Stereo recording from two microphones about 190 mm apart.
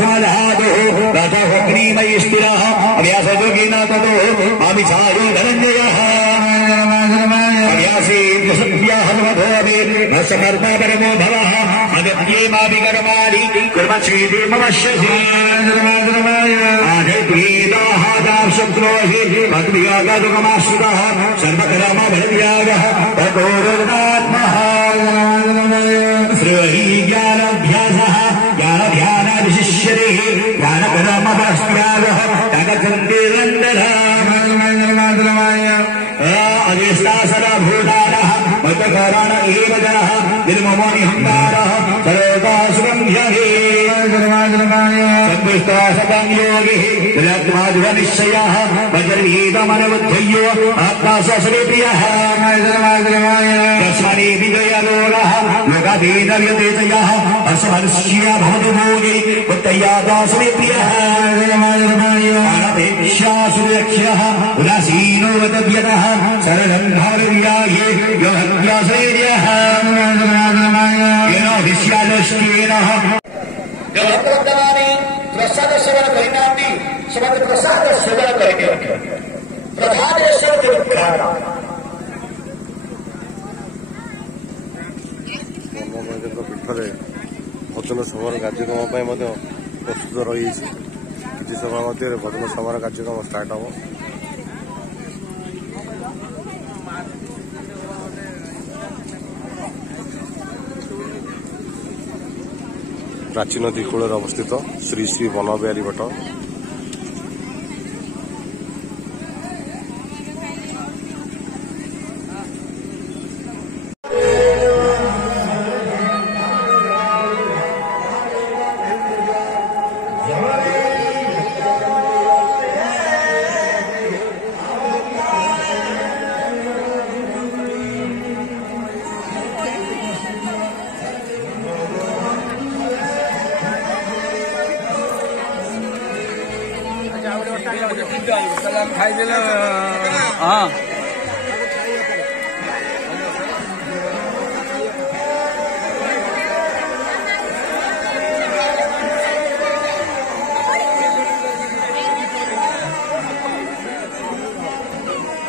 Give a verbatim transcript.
सकर्तापरमो भवः अगत्येमाभिकर्माणि कुर्मश्चेति ममश्यसि आजय्येदाहादाशक्रोहि भक्तियागदुकमाश्रितः सर्वकर्मफलत्यागः ततोरुदात्मः श्रेयज्ञानाभ्यासः ज्ञानध्यानादिशिष्यते ज्ञानकर्मफलत्यागः तगच्छन्ति अजेष्टासरभूतारः मत्करण एव जनः निर्ममोनिहङ्कारः सर्वकाशुरम्भ्यहे सत्पुष्टासतं योगिः जलत्माधुरनिश्चयः वज्रवीतमनबुद्धयो आत्मासश्रीप्रियः तस्मनि विजयरोगः लोकादीनव्यतेजयः अस्मर्ष्य भवतु भोगे उत्तयादाश्रीप्रियः अनपेक्षासुरक्ष्यः उदासीनो वदव्यतः सरलं धौर्याये योहत्याश्रेयः येनो विश्यालोष्टेनः जगत्प्रदाने प्रसाद सेवन परिणामी समस्त प्रसाद सेवन करने प्रधान शब्द विख्यात पीठरे भजन सभार कार्यक्रम प्रस्तुत रही किसी समय मध्य भजन सभार कार्यक्रम स्टार्ट हम प्राची नदी कूल अवस्थित श्री श्री बनबिहारी भट्ट हाँ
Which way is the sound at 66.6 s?
60° right (ahead or behind).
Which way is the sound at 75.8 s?
25° right (ahead or behind).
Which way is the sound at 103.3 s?
10° right (ahead or behind).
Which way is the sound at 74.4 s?
20° right (ahead or behind).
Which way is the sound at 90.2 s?
15° right (ahead or behind).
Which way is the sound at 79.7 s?
25° left (ahead or behind).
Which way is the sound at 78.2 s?
Centre (ahead or behind).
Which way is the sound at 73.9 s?
10° right (ahead or behind).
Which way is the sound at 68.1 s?
55° right (ahead or behind).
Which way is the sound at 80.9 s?
40° left (ahead or behind).